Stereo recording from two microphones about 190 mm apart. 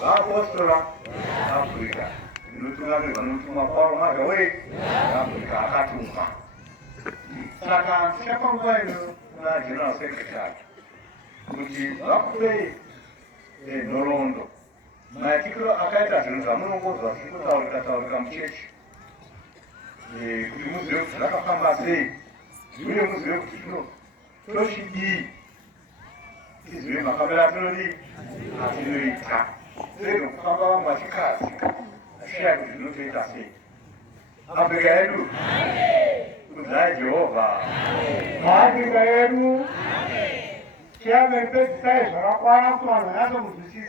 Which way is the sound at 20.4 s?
60° right (ahead or behind).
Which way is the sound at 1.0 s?
50° right (ahead or behind).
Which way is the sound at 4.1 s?
55° right (ahead or behind).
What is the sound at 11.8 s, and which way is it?
A man's voice, 55° right (ahead or behind).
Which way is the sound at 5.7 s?
55° right (ahead or behind).